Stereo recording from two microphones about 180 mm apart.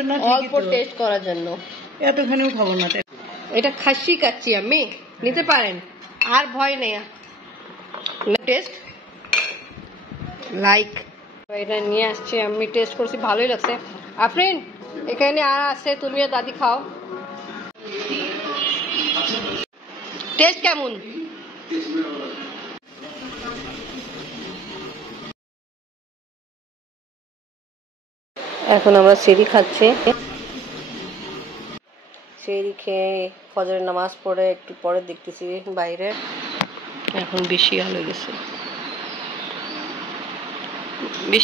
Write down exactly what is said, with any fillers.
অল্প টেস্ট করার জন্য, এতখানিও খাবো না। এটা খাসি কাচ্ছি আমি, নিতে পারেন, আর ভয় নেই। টেস্ট লাইক এটা নিয়ে আসছি আমি, টেস্ট করছি, ভালোই লাগছে। আফরিন এখানে আর আছে, তুমিও দাদি খাও। টেস্ট কেমন? এখন আমরা সেহরি খাচ্ছি। সেহরি খেয়ে ফজরের নামাজ পড়ে একটু পরে দেখতেছি বাইরে, এখন বেশি আলো গেছে।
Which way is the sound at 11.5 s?
10° left (ahead or behind).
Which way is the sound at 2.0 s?
65° right (ahead or behind).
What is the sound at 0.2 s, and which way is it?
A woman's voice, 10° left (ahead or behind).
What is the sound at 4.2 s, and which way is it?
A woman's voice, 20° right (ahead or behind).